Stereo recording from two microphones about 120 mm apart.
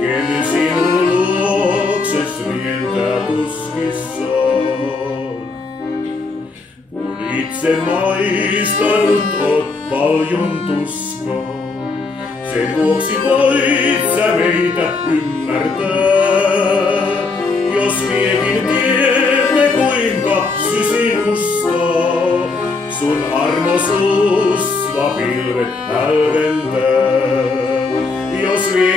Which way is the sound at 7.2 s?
10° right (ahead or behind).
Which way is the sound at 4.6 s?
50° left (ahead or behind).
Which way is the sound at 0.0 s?
10° right (ahead or behind).